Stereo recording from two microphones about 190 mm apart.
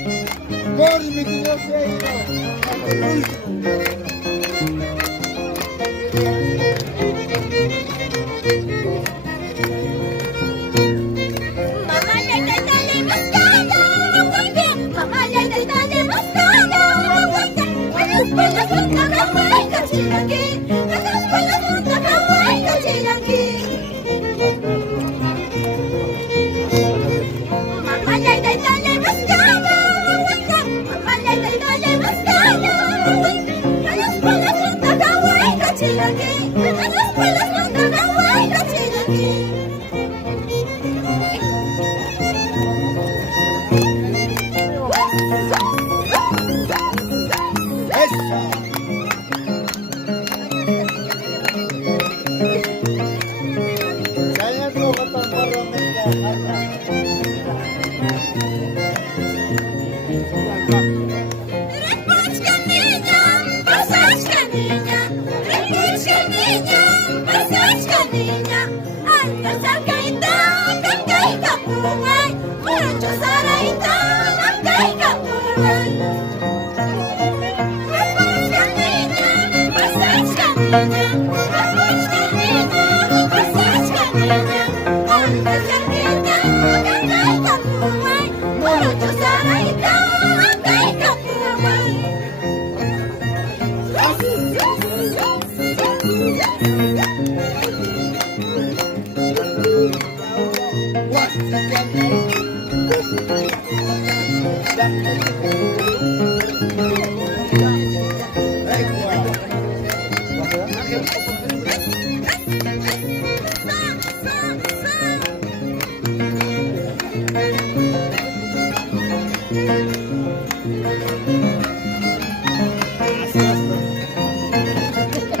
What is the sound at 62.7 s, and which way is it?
Music, 55° left (ahead or behind).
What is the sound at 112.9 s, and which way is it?
Music, 55° left (ahead or behind).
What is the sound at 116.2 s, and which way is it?
Music, 55° left (ahead or behind).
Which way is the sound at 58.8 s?
45° left (ahead or behind).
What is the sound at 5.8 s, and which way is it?
Music, 45° left (ahead or behind).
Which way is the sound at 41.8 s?
35° left (ahead or behind).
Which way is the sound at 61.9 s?
55° left (ahead or behind).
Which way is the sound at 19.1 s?
20° left (ahead or behind).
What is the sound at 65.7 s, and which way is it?
Music, 40° left (ahead or behind).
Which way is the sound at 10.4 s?
55° left (ahead or behind).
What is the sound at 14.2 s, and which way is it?
Music, 25° left (ahead or behind).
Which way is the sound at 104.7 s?
50° left (ahead or behind).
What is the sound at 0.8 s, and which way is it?
Music, 40° left (ahead or behind).